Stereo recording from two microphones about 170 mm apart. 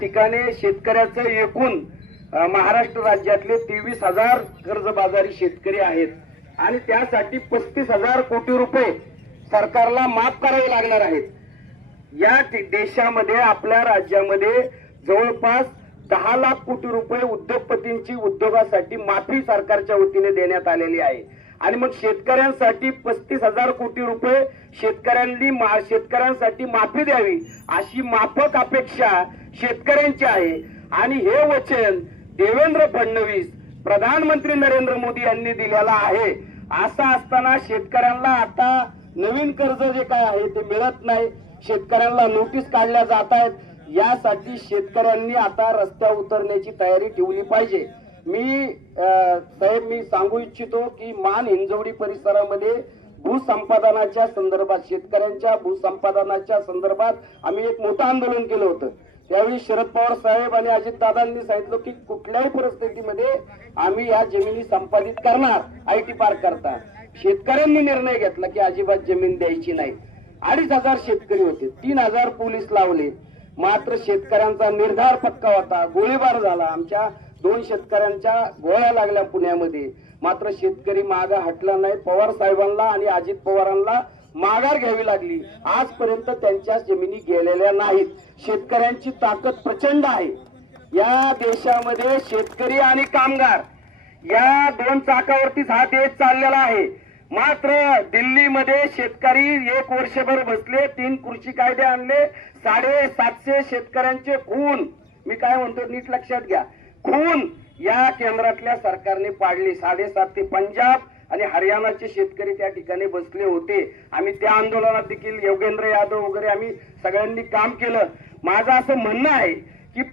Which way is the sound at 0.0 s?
50° right (ahead or behind).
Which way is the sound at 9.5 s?
25° right (ahead or behind).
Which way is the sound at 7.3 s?
40° left (ahead or behind).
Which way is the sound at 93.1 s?
50° right (ahead or behind).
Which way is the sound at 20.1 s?
35° right (ahead or behind).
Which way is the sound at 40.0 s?
30° right (ahead or behind).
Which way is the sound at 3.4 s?
35° right (ahead or behind).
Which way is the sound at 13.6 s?
35° right (ahead or behind).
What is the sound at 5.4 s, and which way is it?
A man's voice, 45° left (ahead or behind).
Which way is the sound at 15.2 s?
45° right (ahead or behind).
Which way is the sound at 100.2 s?
55° right (ahead or behind).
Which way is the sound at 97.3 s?
50° right (ahead or behind).